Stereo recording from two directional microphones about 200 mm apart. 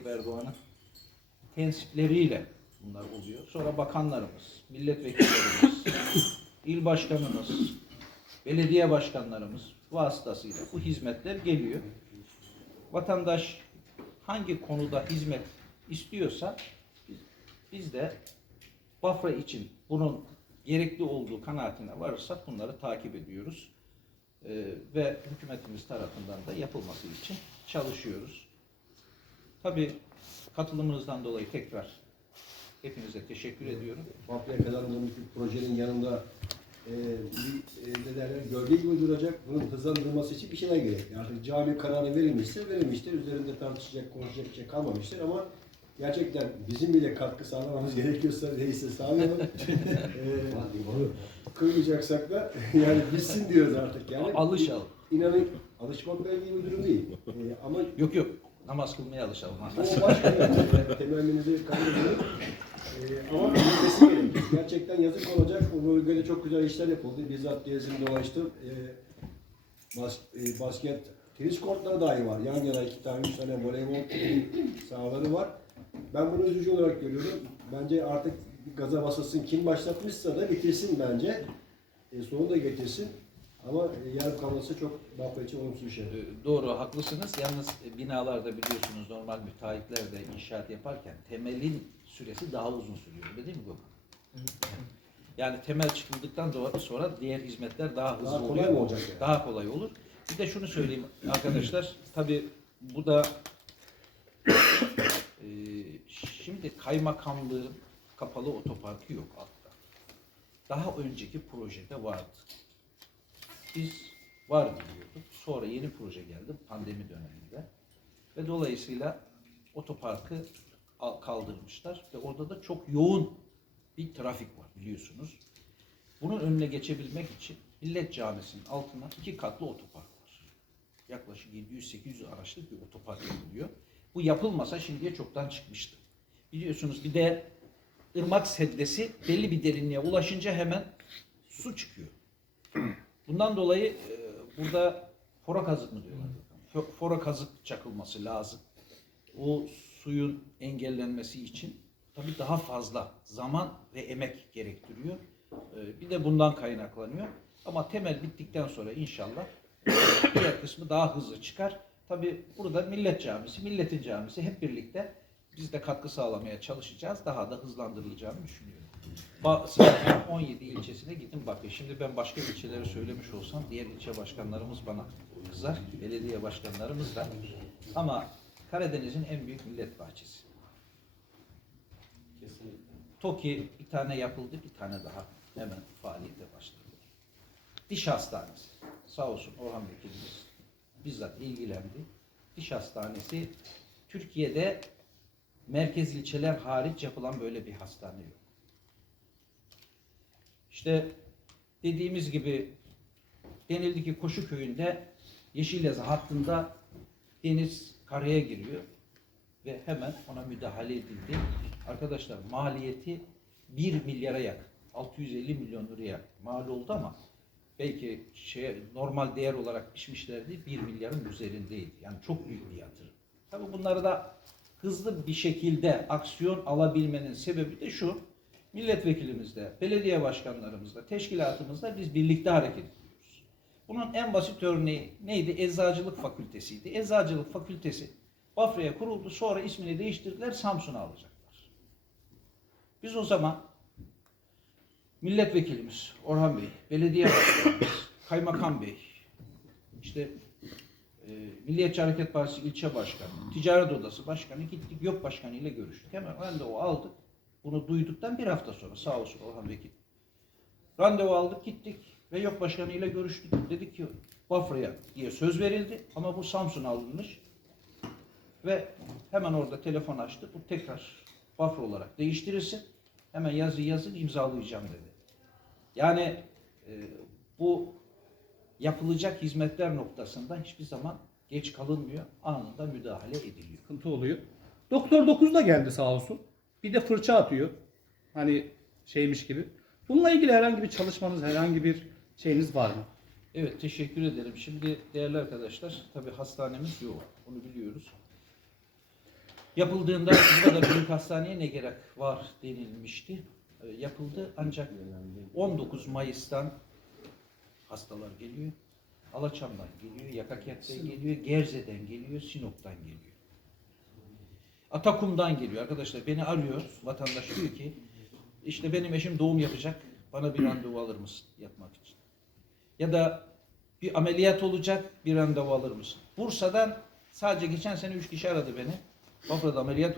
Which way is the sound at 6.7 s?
5° right (ahead or behind).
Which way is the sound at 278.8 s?
5° right (ahead or behind).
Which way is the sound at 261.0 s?
5° right (ahead or behind).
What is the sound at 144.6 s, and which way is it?
Speech, 5° right (ahead or behind).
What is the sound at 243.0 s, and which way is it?
A man's voice, 5° right (ahead or behind).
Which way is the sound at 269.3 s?
5° right (ahead or behind).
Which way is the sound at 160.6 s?
5° right (ahead or behind).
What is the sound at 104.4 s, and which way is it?
Cough, 20° right (ahead or behind).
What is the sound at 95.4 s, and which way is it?
Speech, 5° right (ahead or behind).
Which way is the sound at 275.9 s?
5° right (ahead or behind).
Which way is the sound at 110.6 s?
5° right (ahead or behind).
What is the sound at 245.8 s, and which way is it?
Speech, 10° right (ahead or behind).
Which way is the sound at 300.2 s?
25° right (ahead or behind).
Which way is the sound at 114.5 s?
5° right (ahead or behind).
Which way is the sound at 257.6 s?
5° right (ahead or behind).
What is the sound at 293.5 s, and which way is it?
Speech, 5° right (ahead or behind).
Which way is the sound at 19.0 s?
5° right (ahead or behind).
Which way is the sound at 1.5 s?
5° right (ahead or behind).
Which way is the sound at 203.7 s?
5° right (ahead or behind).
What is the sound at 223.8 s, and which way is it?
Speech, 5° right (ahead or behind).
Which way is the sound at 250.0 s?
5° right (ahead or behind).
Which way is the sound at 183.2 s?
5° right (ahead or behind).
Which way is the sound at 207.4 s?
5° right (ahead or behind).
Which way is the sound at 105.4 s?
5° right (ahead or behind).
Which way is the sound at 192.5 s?
5° right (ahead or behind).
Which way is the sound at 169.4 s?
5° right (ahead or behind).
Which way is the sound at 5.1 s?
10° left (ahead or behind).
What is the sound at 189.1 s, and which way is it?
Speech, 5° right (ahead or behind).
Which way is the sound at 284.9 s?
20° right (ahead or behind).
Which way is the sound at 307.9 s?
5° right (ahead or behind).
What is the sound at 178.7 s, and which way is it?
Speech, 5° right (ahead or behind).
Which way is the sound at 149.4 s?
5° right (ahead or behind).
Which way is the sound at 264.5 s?
5° right (ahead or behind).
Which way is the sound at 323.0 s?
5° right (ahead or behind).